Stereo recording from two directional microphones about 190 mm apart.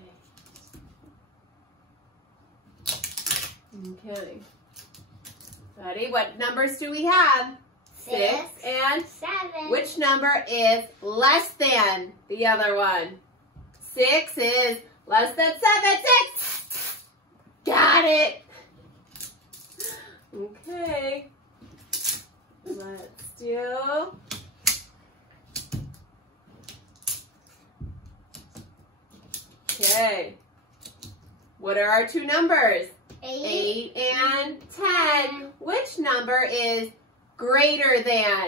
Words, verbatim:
Okay. Ready? What numbers do we have? Six, Six and seven. Which number is less than the other one? Six is less than seven. Six. Got it. Okay. Let's do Okay. What are our two numbers? Eight, Eight and ten. Which number is greater than?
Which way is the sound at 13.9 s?
15° left (ahead or behind).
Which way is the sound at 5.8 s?
15° left (ahead or behind).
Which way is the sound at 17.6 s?
15° left (ahead or behind).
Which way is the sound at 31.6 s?
15° left (ahead or behind).